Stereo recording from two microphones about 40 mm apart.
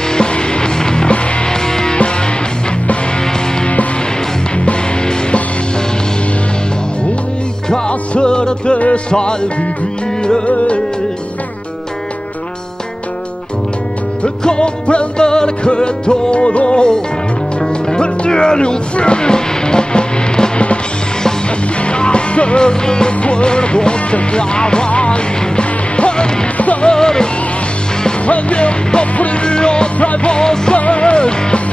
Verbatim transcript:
Única certeza al vivir es comprender que todo tiene un fin. Que recuerdos se clavan en mi ser. El viento frío trae voces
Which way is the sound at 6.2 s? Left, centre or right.
Left.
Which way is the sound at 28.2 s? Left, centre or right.
Left.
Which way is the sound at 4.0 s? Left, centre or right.
Centre.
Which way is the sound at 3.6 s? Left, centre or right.
Left.